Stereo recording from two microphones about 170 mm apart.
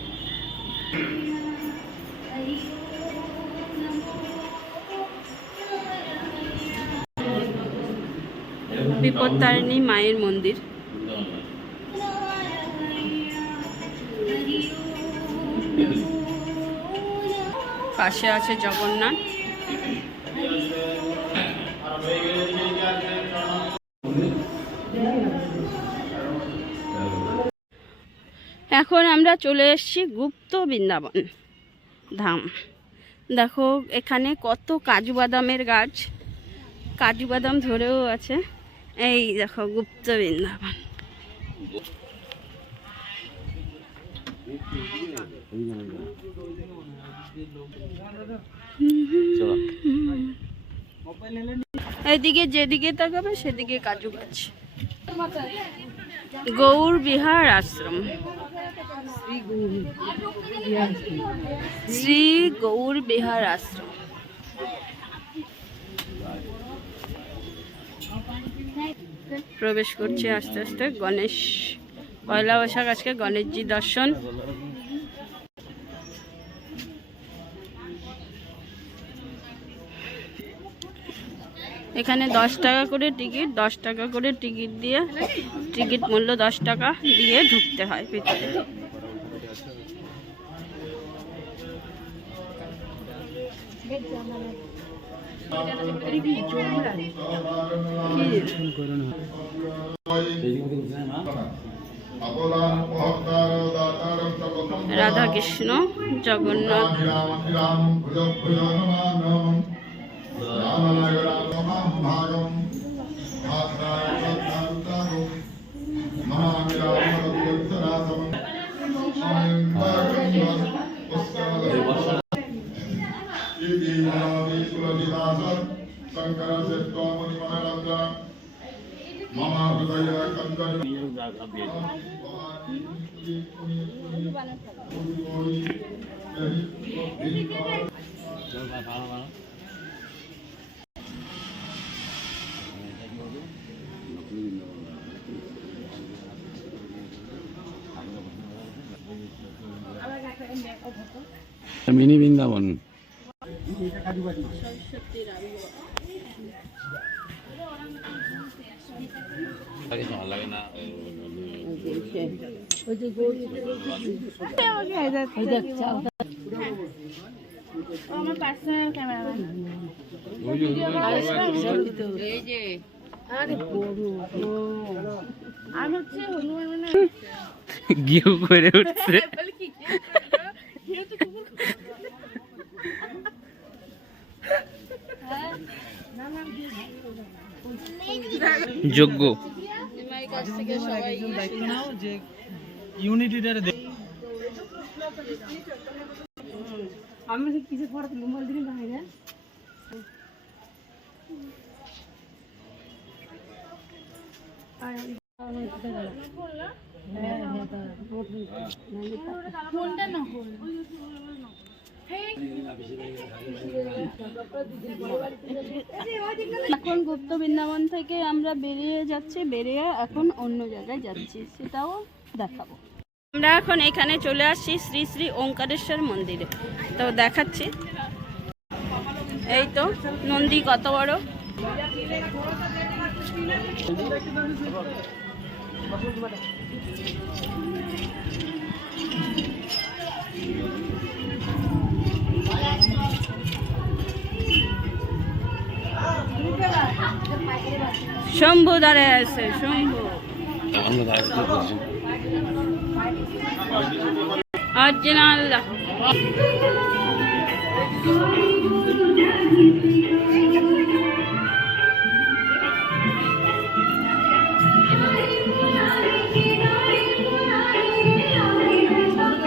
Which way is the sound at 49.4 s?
5° left (ahead or behind).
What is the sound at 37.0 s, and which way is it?
Speech, centre (ahead or behind).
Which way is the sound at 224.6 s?
Centre (ahead or behind).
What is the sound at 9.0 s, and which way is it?
A woman's voice, 10° left (ahead or behind).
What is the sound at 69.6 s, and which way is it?
Speech, 10° left (ahead or behind).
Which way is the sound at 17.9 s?
Centre (ahead or behind).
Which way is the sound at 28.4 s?
20° left (ahead or behind).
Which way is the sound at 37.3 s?
20° left (ahead or behind).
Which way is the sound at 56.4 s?
10° left (ahead or behind).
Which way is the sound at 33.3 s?
5° left (ahead or behind).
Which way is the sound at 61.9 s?
Centre (ahead or behind).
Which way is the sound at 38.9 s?
10° left (ahead or behind).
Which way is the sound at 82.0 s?
5° left (ahead or behind).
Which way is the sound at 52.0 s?
5° right (ahead or behind).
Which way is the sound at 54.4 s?
Centre (ahead or behind).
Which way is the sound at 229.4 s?
20° left (ahead or behind).